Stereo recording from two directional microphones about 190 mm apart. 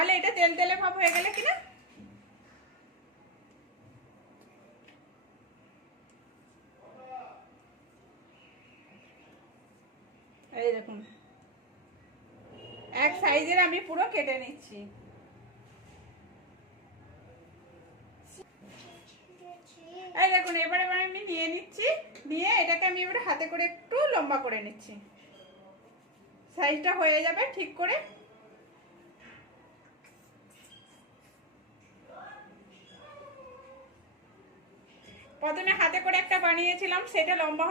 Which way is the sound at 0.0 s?
30° right (ahead or behind).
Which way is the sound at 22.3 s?
20° right (ahead or behind).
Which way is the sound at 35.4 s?
35° right (ahead or behind).